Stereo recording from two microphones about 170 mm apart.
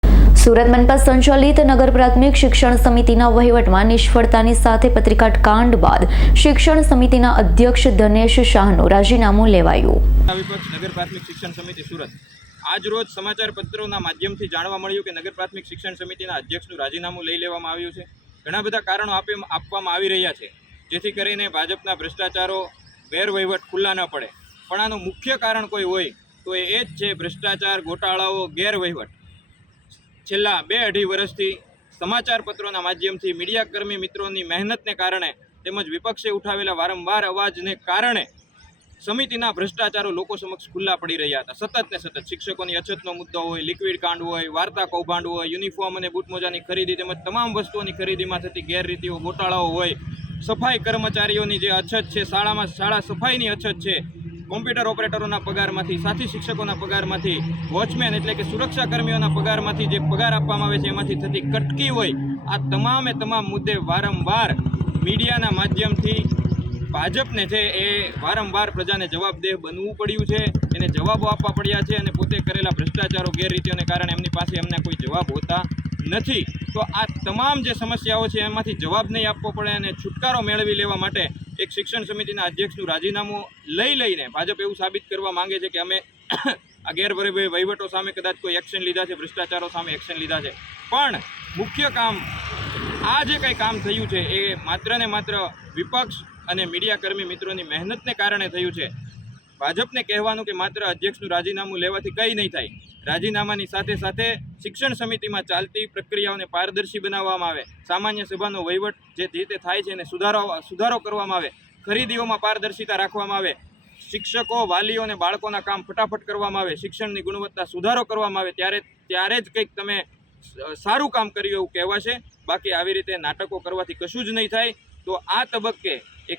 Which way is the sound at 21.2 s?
10° right (ahead or behind).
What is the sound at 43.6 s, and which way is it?
Speech, 45° right (ahead or behind).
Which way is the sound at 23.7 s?
10° right (ahead or behind).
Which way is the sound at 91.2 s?
60° right (ahead or behind).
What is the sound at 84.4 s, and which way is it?
Speech, 10° right (ahead or behind).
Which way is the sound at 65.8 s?
45° right (ahead or behind).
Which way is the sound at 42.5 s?
45° right (ahead or behind).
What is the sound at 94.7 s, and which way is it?
A man's voice, 10° right (ahead or behind).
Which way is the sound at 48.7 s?
5° right (ahead or behind).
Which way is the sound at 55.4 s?
45° right (ahead or behind).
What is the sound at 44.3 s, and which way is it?
Speech, 5° right (ahead or behind).